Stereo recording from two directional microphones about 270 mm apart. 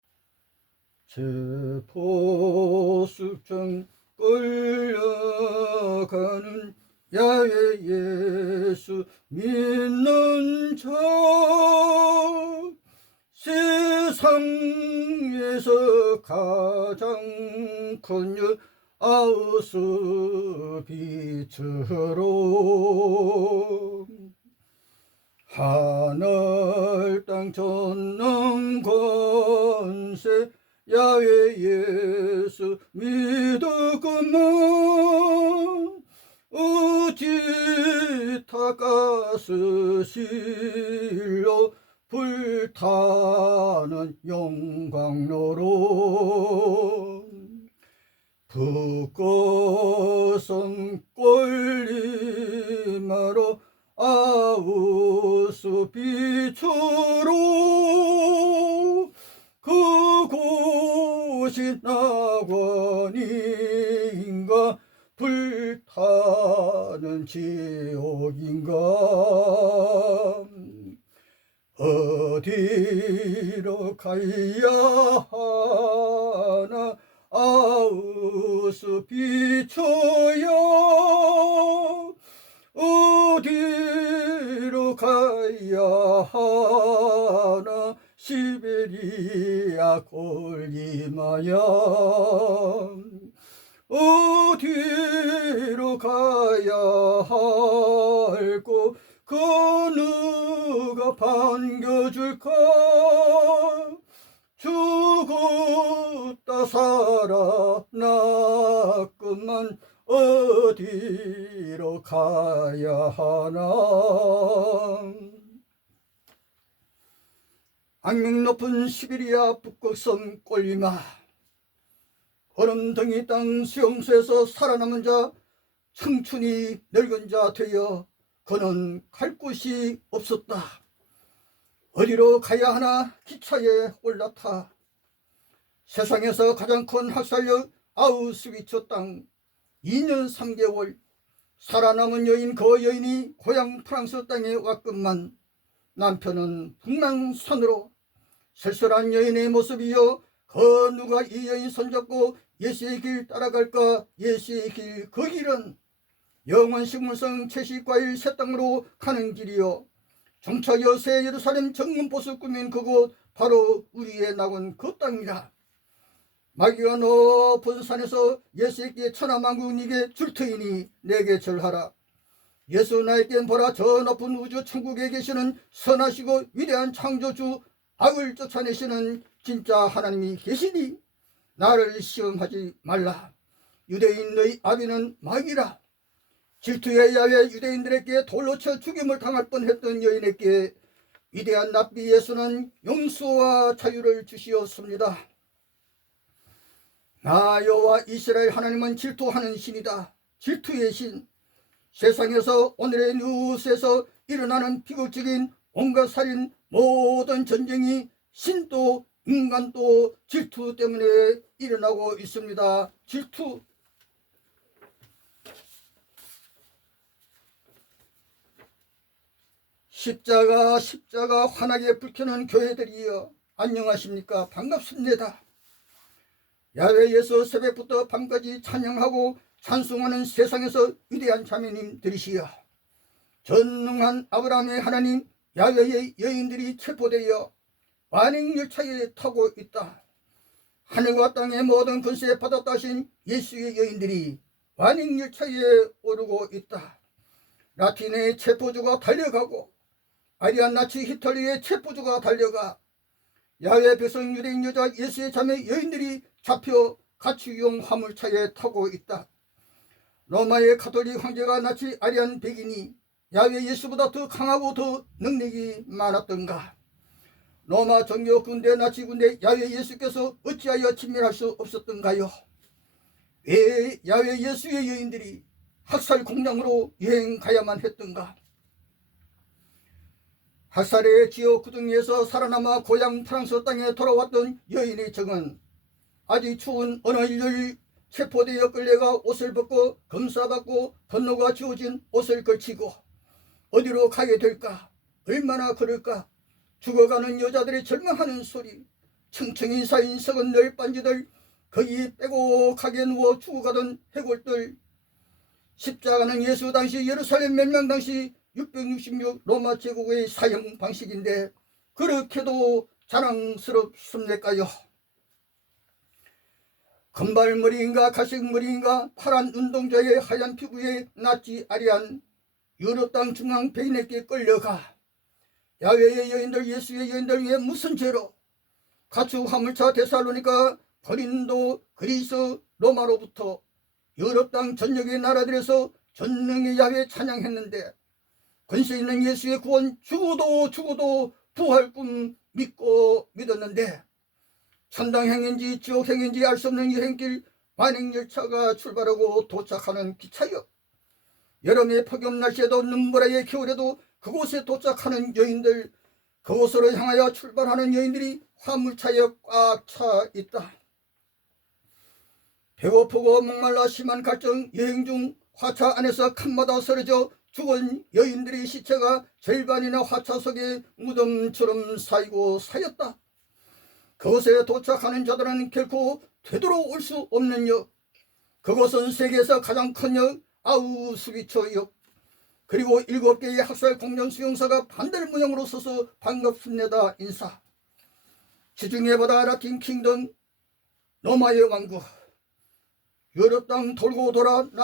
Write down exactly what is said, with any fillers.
세포숲처럼 끌려가는 야외 예수 믿는 자, 세상에서 가장 큰 아우스비츠로 하늘 땅 전능 권세 야외 예수 믿었구만. 어찌 타가스실로 불타는 영광로로 북거성 꼴리마로 아우스비츠로 그곳이 낙원인가 불타는 지옥인가. 어디로 가야 하나 아우스비츠야. 어디로 가야 하나 시베리아 꼴리마야. 어디로 가야 할꼬 그 누가 반겨줄까. 죽었다 살아났구만. 어디로 가야 하나. 악명 높은 시베리아 북극섬 꼴리마, 얼음덩이 땅 수용소에서 살아남은 자, 청춘이 늙은 자 되어 그는 갈 곳이 없었다. 어디로 가야 하나 기차에 올라타 세상에서 가장 큰 학살역 아우스비츠 땅 이 년 삼 개월 살아남은 여인, 그 여인이 고향 프랑스 땅에 왔건만 남편은 북랑산으로. 쓸쓸한 여인의 모습이여, 그 누가 이 여인 손잡고 예수의 길 따라갈까. 예수의 길, 그 길은 영원 식물성 채식과일 새 땅으로 가는 길이요, 정착여 새 예루살렘 정금보수 꾸민 그곳 바로 우리의 낙원 그 땅이라. 마귀가 높은 산에서 예수에게 천하만국에게 줄 터이니 내게 절하라. 예수 나에게 보라, 저 높은 우주 천국에 계시는 선하시고 위대한 창조주, 악을 쫓아내시는 진짜 하나님이 계시니 나를 시험하지 말라. 유대인 너희 아비는 마귀라. 질투의 야외 유대인들에게 돌로 쳐 죽임을 당할 뻔했던 여인에게 위대한 랍비 예수는 용서와 자유를 주시었습니다. 나 여호와 이스라엘 하나님은 질투하는 신이다. 질투의 신. 세상에서 오늘의 뉴스에서 일어나는 비극적인 온갖 살인, 모든 전쟁이 신도 인간도 질투 때문에 일어나고 있습니다. 질투. 십자가 십자가 환하게 불켜놓은 교회들이여 안녕하십니까? 반갑습니다. 야훼에서 새벽부터 밤까지 찬양하고 찬송하는 세상에서 위대한 자매님들이시여 전능한 아브라함의 하나님 야훼의 여인들이 체포되어 완행열차에 타고 있다. 하늘과 땅의 모든 근세 받았다신 예수의 여인들이 완행열차에 오르고 있다. 라틴의 체포주가 달려가고 아리안 나치 히틀러의 체포주가 달려가 야훼 백성 유대인 여자 예수의 자매 여인들이 잡혀 가축용 화물차에 타고 있다. 로마의 가톨릭 황제가 나치 아리안 백인이 야훼 예수보다 더 강하고 더 능력이 많았던가. 로마 정교 군대 나치 군대 야훼 예수께서 어찌하여 침멸할 수 없었던가요? 왜 야훼 예수의 여인들이 학살 공장으로 여행 가야만 했던가? 학살의 지옥 구덩이에서 살아남아 고향 프랑스 땅에 돌아왔던 여인의 정은 아직 추운 어느 일요일 체포되어 끌려가 옷을 벗고 검사받고 번호가 지워진 옷을 걸치고 어디로 가게 될까? 얼마나 걸을까? 죽어가는 여자들의 절망하는 소리, 층층이 쌓인 썩은 널빤지들, 거기 빼곡하게 누워 죽어가던 해골들. 십자가는 예수 당시 예루살렘 멸망 당시 육백육십육 로마 제국의 사형 방식인데 그렇게도 자랑스럽습니까요? 금발머리인가 가식머리인가 파란 운동자의 하얀 피부에 나치 아리안 유럽 땅 중앙 백인에게 끌려가 야훼의 여인들 예수의 여인들 위해 무슨 죄로 가축 화물차 데살로니가 고린도 그리스 로마로부터 유럽 땅 전역의 나라들에서 전능의 야훼 찬양했는데 권세 있는 예수의 구원 죽어도 죽어도 부활 꿈 믿고 믿었는데 천당행인지 지옥행인지 알 수 없는 여행길 완행열차가 출발하고 도착하는 기차역 여름의 폭염 날씨에도 눈보라의 겨울에도 그곳에 도착하는 여인들 그곳으로 향하여 출발하는 여인들이 화물차에 꽉 차 있다. 배고프고 목말라 심한 갈증 여행 중 화차 안에서 칸마다 쓰러져 죽은 여인들의 시체가 절반이나 화차 속에 무덤처럼 쌓이고 쌓였다. 그곳에 도착하는 자들은 결코 되돌아올 수 없는 역, 그곳은 세계에서 가장 큰 역 아우슈비츠 역, 그리고 일곱 개의 학살 공전 수용사가 반달 모양으로 서서 반갑습니다 인사. 지중해 바다 라틴 킹덤 로마의 왕국 유럽 땅 돌고 돌아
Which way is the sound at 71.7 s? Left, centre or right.
Right.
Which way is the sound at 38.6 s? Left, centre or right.
Right.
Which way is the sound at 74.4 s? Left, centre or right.
Right.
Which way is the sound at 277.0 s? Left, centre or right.
Right.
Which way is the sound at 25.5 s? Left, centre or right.
Right.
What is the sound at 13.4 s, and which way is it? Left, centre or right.
Male singing, right.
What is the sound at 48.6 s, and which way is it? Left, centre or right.
Mantra, right.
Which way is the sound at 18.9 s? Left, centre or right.
Right.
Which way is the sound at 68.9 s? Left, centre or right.
Right.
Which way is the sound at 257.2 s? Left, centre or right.
Right.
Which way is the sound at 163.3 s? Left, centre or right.
Right.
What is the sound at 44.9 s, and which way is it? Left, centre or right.
Male singing, right.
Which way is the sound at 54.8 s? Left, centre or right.
Right.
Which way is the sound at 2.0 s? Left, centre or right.
Right.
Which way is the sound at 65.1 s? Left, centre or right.
Right.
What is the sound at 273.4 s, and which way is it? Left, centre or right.
Speech, right.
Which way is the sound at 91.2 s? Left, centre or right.
Right.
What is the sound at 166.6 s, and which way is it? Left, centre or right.
Speech, right.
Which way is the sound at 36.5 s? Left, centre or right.
Right.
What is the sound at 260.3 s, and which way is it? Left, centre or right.
Speech, right.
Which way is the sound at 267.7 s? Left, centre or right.
Right.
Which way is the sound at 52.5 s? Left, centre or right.
Right.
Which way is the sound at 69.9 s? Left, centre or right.
Right.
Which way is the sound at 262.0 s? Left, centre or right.
Right.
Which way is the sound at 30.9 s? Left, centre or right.
Right.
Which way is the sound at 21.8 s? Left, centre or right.
Right.